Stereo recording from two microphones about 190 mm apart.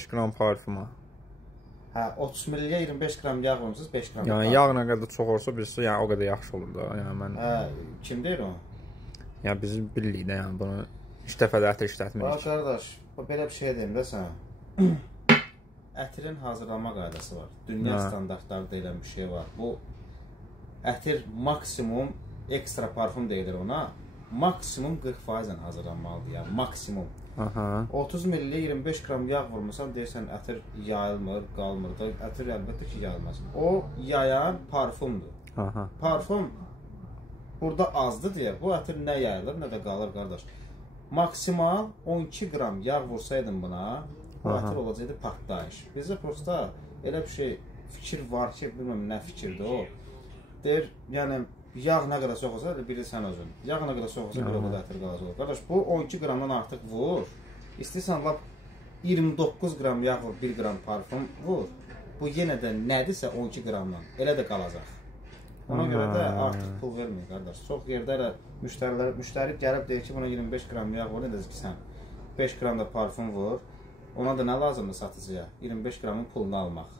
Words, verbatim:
qram parfuma. Hə, otuz milliyə iyirmi beş qram yağ vurmusunuz, beş qram. Yəni yağ nə qədər çox olsa birisi, yəni o qədər yaxşı olur da. Yəni mən Hə, kim deyir o? Yəni bizim birlikdə, yəni bunu üç dəfə də ətir işlətmirik. Bax qardaş, belə bir şey deyim də sənə. Ətirin hazırlanma qaydası var. Dünya hə. standartları deyilən bir şey var. Bu ətir maksimum ekstra parfum deyilir ona. Maksimum qırx faizlə hazırlanmalıdır, yəni maksimum. Aha. otuz milliyə iyirmi beş qram yağ vurmursan, deyirsən ətir yayılmır, qalmır da, ətir əlbəttə ki yayılmaz. O yayan parfumdur. Aha. Parfum burada azdır deyə, bu ətir nə yayılır, nə də qalır qardaş. Maksimal on iki qram yağ vursaydın buna, bu Aha. ətir olacaqdı partlayış. Bizdə prosta elə bir şey, fikir var ki, bilməm nə fikirdir o. Deyir, yəni yağ nə qədər çox olsa, biri sən özün. Yağ nə qədər çox olsa, bir o qədər ətir qalacaq. Qardaş, bu on iki qramdan artıq vur. İstəyirsən, lap iyirmi doqquz qram yağ vur, bir qram parfum vur. Bu yenə də nədirsə on iki qramdan, elə də qalacaq. Ona görə də artıq pul verməyin, qardaş. Çox yerdə elə müştərilər, müştəri gəlib deyir ki, buna iyirmi beş qram yağ vur, edəcək ki, sən beş qram da parfum vur. Ona da nə lazımdır satıcıya? iyirmi beş qramın pulunu almaq.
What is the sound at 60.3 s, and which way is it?
Speech, 25° left (ahead or behind).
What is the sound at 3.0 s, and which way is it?
Speech, 25° left (ahead or behind).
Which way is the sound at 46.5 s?
20° left (ahead or behind).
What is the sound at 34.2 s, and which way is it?
Speech, 25° left (ahead or behind).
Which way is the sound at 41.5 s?
20° left (ahead or behind).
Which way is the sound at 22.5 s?
25° left (ahead or behind).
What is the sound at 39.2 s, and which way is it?
Speech, 25° left (ahead or behind).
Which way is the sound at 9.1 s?
15° left (ahead or behind).